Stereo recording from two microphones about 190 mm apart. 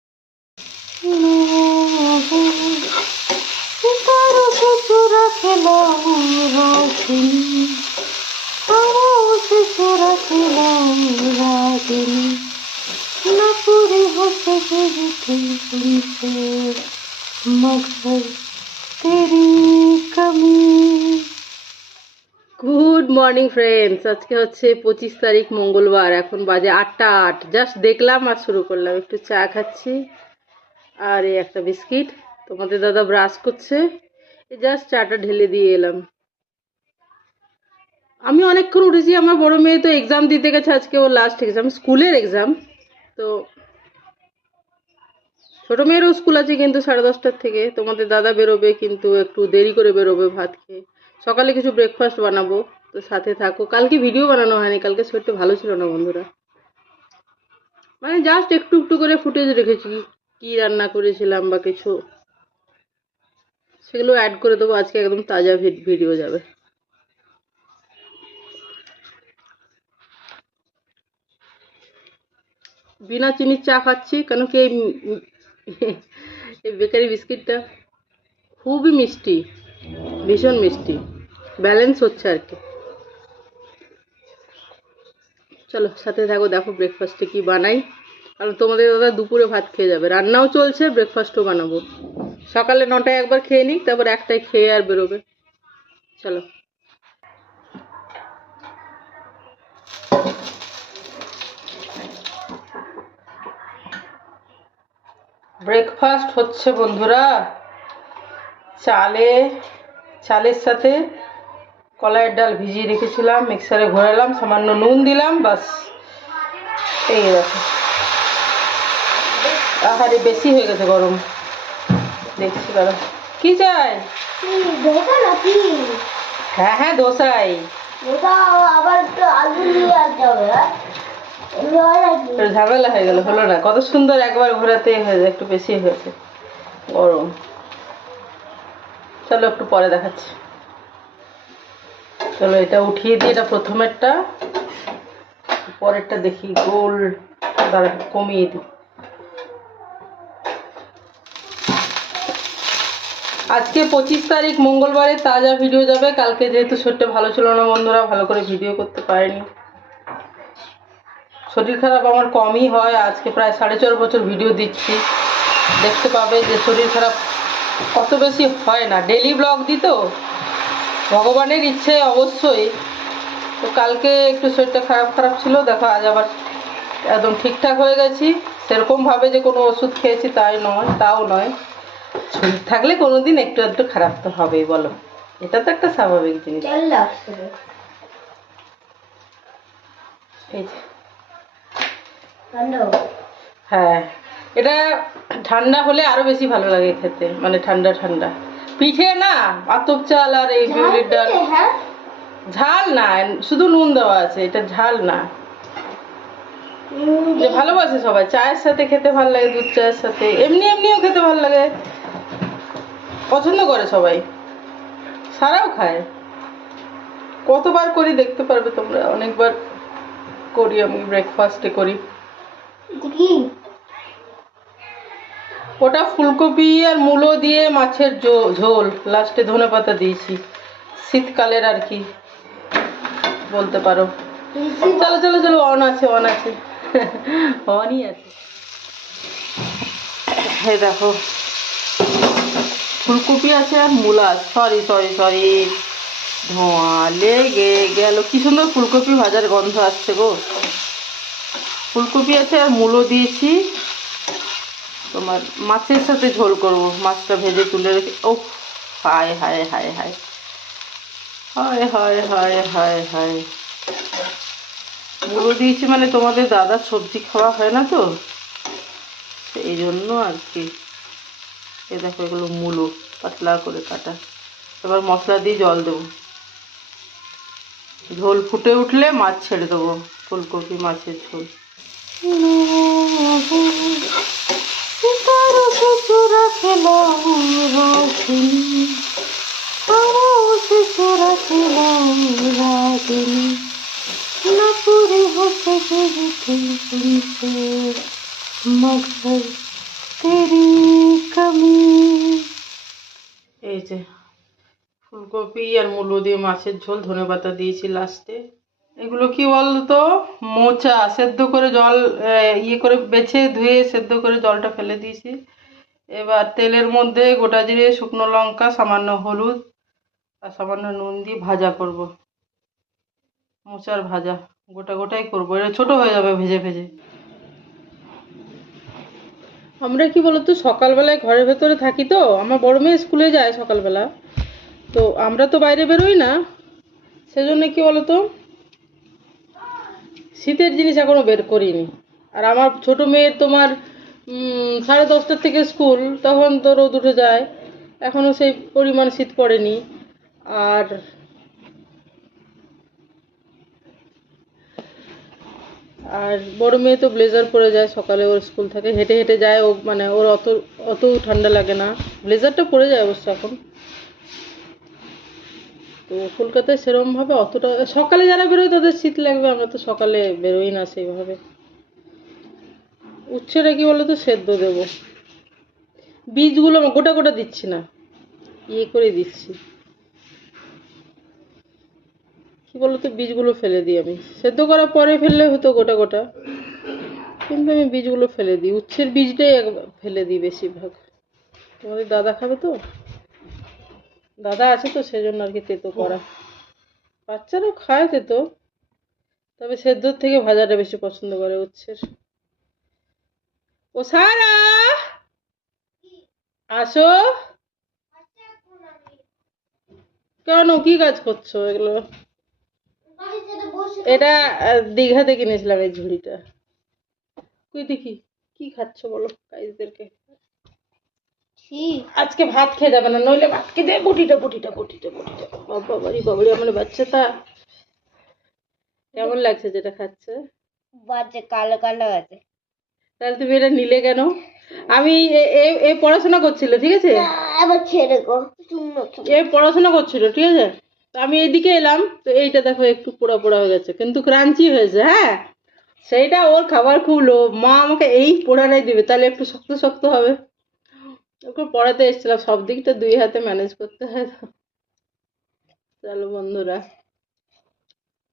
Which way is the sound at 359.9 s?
55° left (ahead or behind).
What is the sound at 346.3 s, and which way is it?
Speech, 20° left (ahead or behind).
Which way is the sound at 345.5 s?
55° left (ahead or behind).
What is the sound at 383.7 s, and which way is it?
Speech, 20° left (ahead or behind).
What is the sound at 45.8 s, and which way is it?
Speech, 15° left (ahead or behind).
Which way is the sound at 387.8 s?
20° left (ahead or behind).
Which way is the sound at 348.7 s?
20° left (ahead or behind).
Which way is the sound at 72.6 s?
15° left (ahead or behind).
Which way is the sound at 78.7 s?
20° left (ahead or behind).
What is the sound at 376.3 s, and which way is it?
Speech, 25° left (ahead or behind).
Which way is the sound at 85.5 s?
15° left (ahead or behind).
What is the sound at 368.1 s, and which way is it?
Speech, 25° left (ahead or behind).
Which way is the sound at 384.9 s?
55° left (ahead or behind).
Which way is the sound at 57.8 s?
20° left (ahead or behind).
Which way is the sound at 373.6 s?
20° left (ahead or behind).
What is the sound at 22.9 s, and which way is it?
Speech, 15° left (ahead or behind).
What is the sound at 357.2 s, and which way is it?
Speech, 50° left (ahead or behind).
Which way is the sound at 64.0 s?
15° left (ahead or behind).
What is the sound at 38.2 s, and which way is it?
Speech, 15° left (ahead or behind).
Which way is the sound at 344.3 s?
25° left (ahead or behind).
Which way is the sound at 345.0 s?
25° left (ahead or behind).